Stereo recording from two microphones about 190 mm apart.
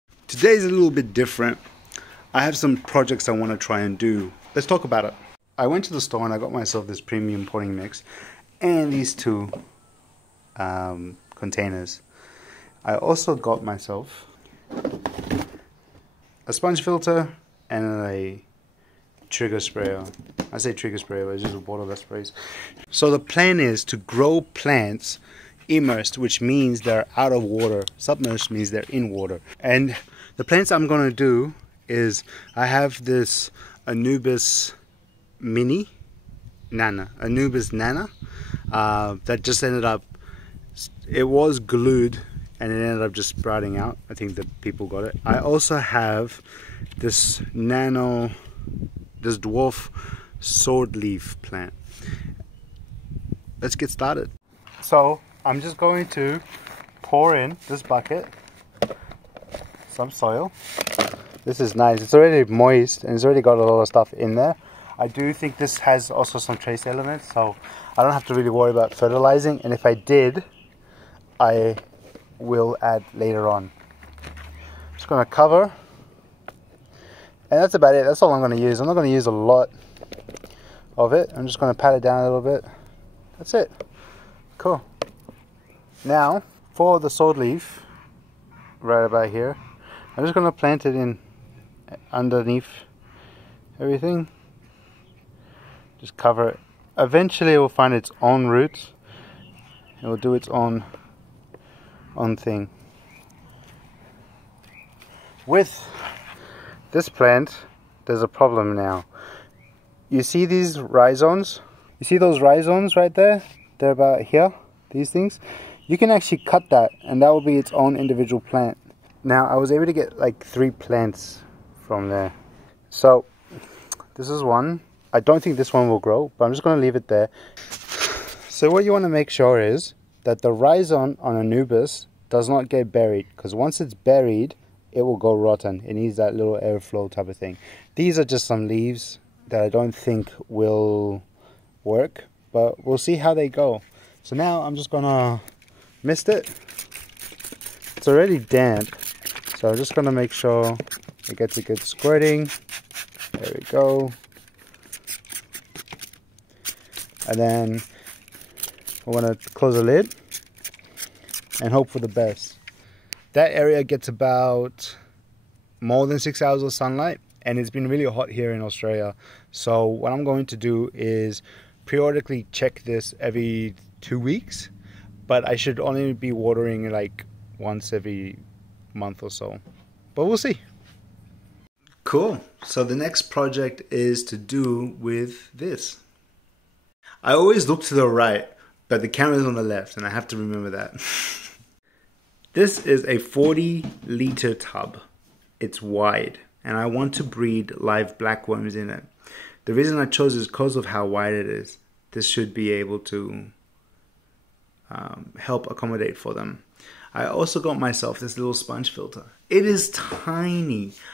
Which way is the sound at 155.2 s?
25° left (ahead or behind).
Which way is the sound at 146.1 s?
5° left (ahead or behind).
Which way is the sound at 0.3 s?
Centre (ahead or behind).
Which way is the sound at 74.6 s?
30° right (ahead or behind).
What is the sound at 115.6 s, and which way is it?
Speech, 20° right (ahead or behind).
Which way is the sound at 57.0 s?
40° right (ahead or behind).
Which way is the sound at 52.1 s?
Centre (ahead or behind).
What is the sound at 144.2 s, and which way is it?
Speech, 20° left (ahead or behind).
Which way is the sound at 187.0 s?
Centre (ahead or behind).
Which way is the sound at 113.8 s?
35° left (ahead or behind).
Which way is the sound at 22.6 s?
10° right (ahead or behind).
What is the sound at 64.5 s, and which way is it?
Speech, 30° right (ahead or behind).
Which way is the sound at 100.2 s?
10° right (ahead or behind).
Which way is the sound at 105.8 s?
15° right (ahead or behind).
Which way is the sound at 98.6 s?
5° left (ahead or behind).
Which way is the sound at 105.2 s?
50° right (ahead or behind).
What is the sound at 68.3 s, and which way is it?
Speech, 5° right (ahead or behind).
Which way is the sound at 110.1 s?
15° right (ahead or behind).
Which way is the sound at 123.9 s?
10° right (ahead or behind).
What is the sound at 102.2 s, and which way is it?
Speech, centre (ahead or behind).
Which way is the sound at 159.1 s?
Centre (ahead or behind).